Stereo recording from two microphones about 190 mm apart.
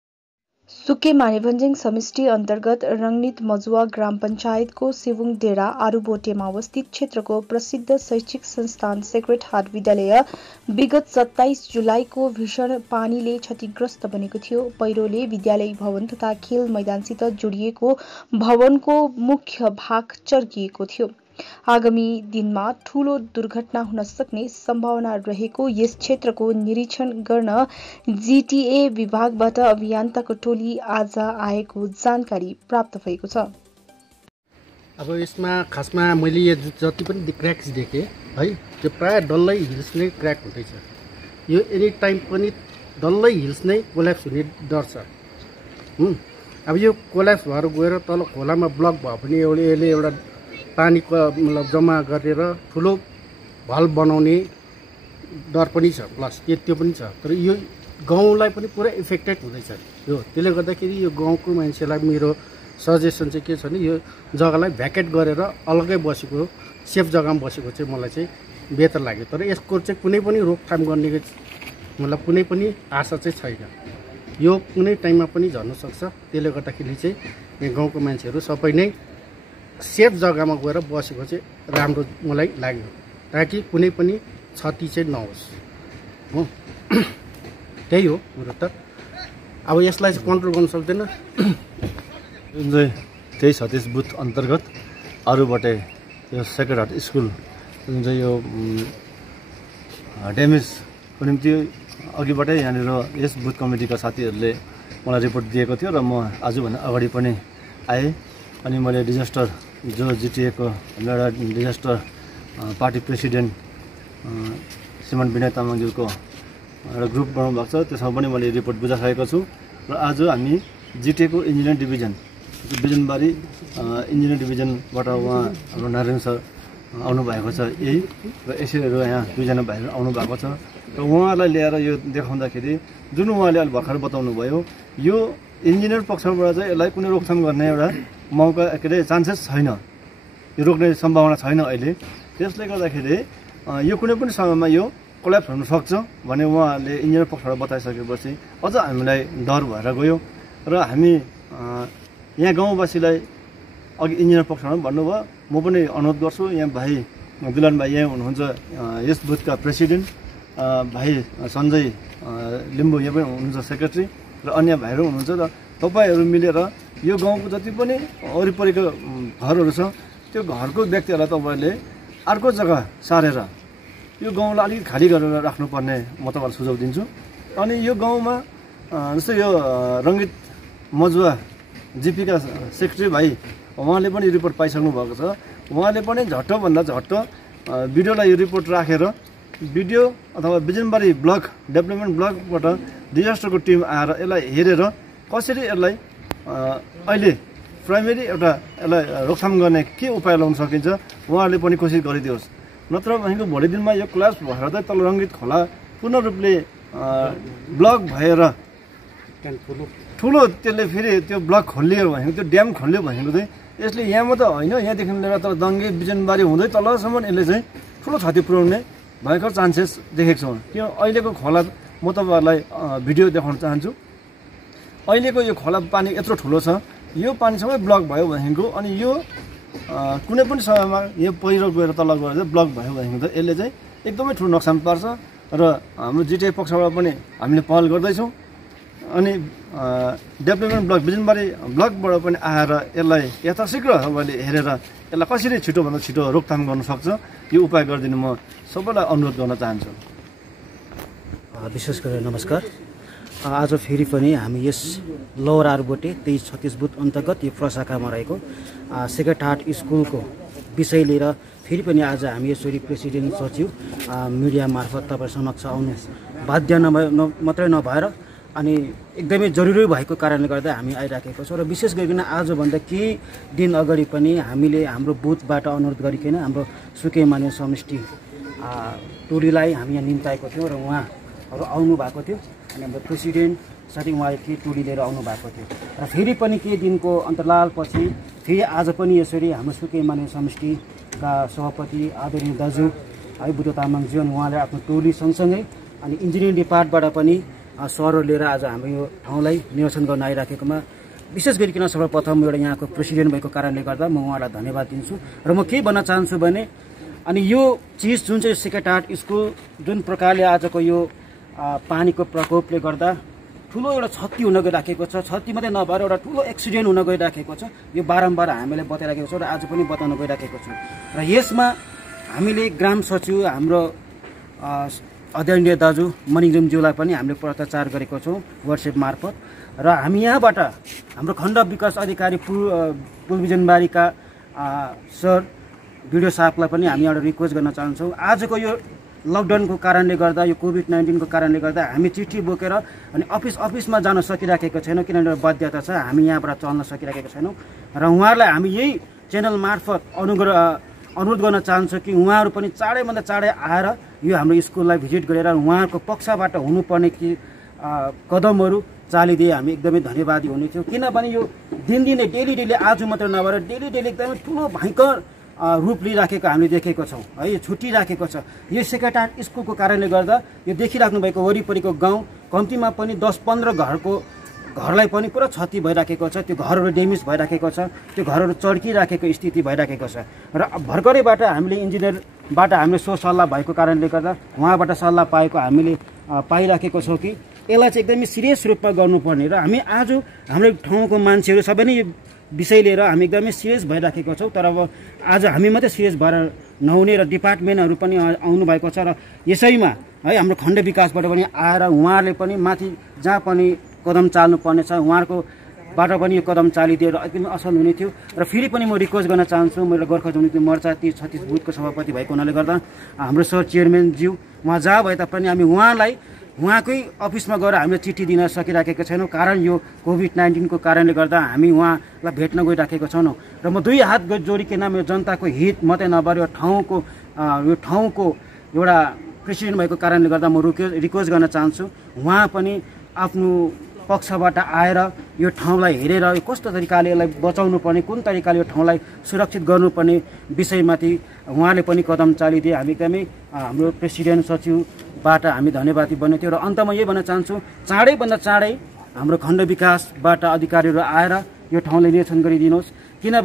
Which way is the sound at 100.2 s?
10° left (ahead or behind).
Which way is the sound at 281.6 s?
10° right (ahead or behind).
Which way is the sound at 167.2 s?
5° left (ahead or behind).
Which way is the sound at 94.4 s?
20° left (ahead or behind).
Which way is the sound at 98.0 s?
30° left (ahead or behind).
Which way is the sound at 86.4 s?
5° left (ahead or behind).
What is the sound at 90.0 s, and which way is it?
Speech, 15° left (ahead or behind).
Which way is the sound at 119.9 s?
Centre (ahead or behind).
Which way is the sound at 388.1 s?
50° right (ahead or behind).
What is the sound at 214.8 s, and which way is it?
Speech, 15° left (ahead or behind).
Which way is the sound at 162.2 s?
5° left (ahead or behind).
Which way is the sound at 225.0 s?
15° left (ahead or behind).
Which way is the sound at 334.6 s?
5° right (ahead or behind).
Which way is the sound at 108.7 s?
15° left (ahead or behind).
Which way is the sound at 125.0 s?
15° left (ahead or behind).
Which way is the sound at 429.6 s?
5° right (ahead or behind).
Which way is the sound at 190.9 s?
5° left (ahead or behind).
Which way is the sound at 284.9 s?
15° right (ahead or behind).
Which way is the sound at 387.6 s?
70° right (ahead or behind).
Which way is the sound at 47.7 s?
5° left (ahead or behind).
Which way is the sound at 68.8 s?
5° right (ahead or behind).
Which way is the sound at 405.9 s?
5° right (ahead or behind).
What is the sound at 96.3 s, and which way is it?
Speech, 10° left (ahead or behind).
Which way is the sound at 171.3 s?
25° left (ahead or behind).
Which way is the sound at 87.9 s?
5° left (ahead or behind).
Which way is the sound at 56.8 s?
15° left (ahead or behind).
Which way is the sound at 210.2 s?
5° left (ahead or behind).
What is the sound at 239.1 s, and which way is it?
A man's voice, 5° left (ahead or behind).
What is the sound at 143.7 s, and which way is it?
A man's voice, 5° left (ahead or behind).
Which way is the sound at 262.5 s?
Centre (ahead or behind).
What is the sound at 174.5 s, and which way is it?
Speech, 10° left (ahead or behind).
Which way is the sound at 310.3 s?
Centre (ahead or behind).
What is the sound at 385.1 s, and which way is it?
Speech, 30° right (ahead or behind).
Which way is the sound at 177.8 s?
15° left (ahead or behind).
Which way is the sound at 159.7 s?
30° left (ahead or behind).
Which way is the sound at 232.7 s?
25° left (ahead or behind).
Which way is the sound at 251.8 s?
Centre (ahead or behind).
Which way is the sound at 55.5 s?
10° left (ahead or behind).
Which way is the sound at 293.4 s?
15° right (ahead or behind).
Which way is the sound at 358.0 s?
10° right (ahead or behind).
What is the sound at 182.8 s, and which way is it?
Speech, 20° left (ahead or behind).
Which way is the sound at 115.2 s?
10° left (ahead or behind).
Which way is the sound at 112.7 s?
15° left (ahead or behind).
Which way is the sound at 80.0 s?
Centre (ahead or behind).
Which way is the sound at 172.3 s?
10° left (ahead or behind).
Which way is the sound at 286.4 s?
15° right (ahead or behind).